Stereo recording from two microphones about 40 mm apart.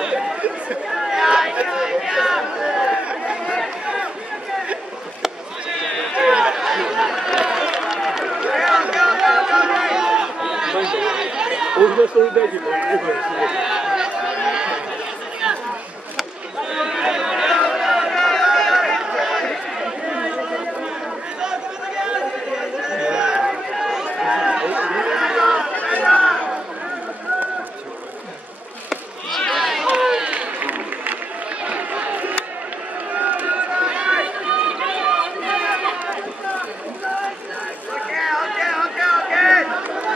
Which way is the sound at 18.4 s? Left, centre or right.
Centre.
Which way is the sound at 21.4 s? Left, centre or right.
Centre.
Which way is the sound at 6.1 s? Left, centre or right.
Right.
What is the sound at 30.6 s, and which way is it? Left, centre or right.
Run, right.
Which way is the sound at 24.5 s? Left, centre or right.
Right.